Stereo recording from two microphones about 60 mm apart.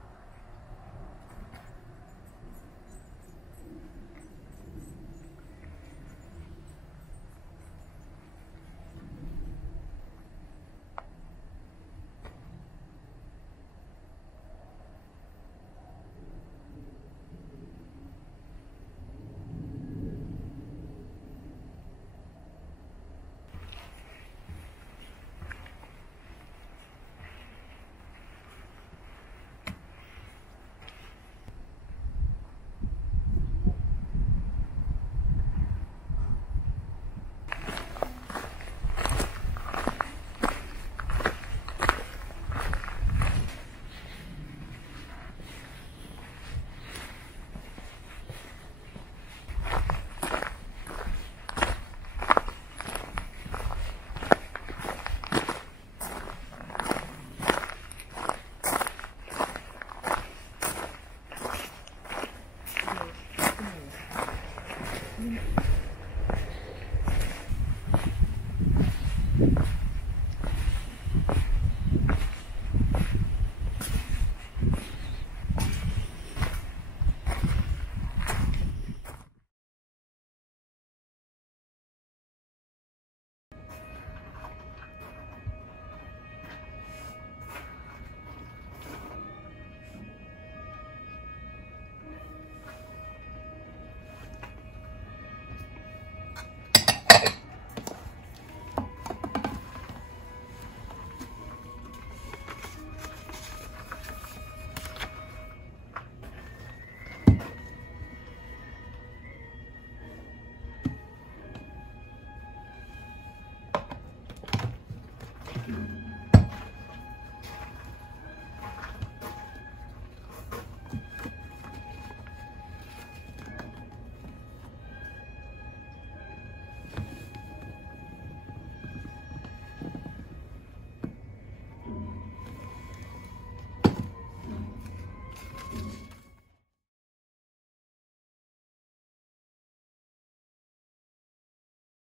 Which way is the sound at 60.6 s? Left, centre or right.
Left.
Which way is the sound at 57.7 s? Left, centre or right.
Left.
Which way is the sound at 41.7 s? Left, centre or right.
Left.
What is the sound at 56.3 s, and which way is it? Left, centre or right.
Walk, left.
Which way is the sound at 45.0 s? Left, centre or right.
Centre.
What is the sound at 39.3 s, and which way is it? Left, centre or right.
Walk, centre.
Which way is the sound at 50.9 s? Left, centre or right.
Left.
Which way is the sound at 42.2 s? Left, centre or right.
Left.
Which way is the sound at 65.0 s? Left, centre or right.
Centre.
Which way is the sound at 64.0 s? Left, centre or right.
Left.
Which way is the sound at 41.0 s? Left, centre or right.
Left.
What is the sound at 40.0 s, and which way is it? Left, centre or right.
Walk, centre.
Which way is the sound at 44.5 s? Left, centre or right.
Left.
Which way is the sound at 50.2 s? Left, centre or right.
Left.